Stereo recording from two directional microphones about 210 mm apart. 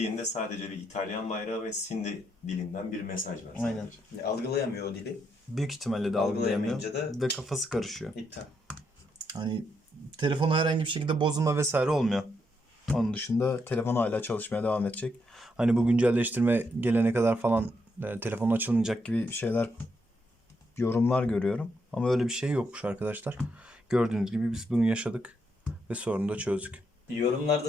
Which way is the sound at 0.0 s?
35° left (ahead or behind).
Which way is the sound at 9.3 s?
20° right (ahead or behind).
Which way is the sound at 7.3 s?
Centre (ahead or behind).